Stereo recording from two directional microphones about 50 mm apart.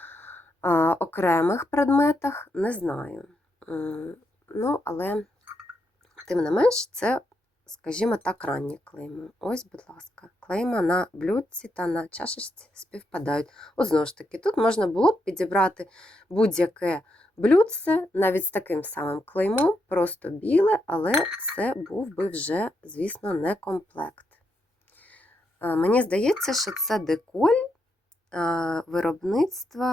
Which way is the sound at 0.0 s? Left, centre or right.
Left.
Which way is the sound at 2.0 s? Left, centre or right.
Left.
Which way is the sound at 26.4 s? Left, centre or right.
Centre.